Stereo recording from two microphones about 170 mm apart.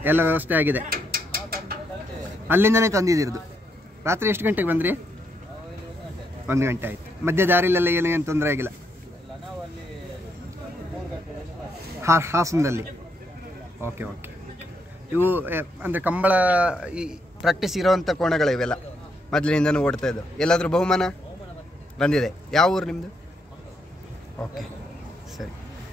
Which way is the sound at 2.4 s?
15° right (ahead or behind).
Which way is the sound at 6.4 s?
15° right (ahead or behind).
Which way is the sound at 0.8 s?
60° right (ahead or behind).